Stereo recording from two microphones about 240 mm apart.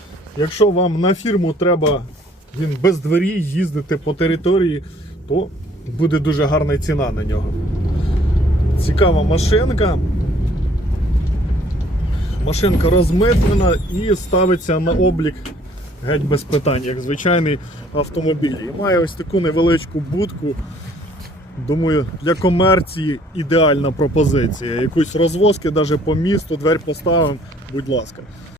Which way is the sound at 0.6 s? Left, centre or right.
Left.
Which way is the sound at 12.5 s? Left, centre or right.
Left.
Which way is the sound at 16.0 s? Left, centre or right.
Left.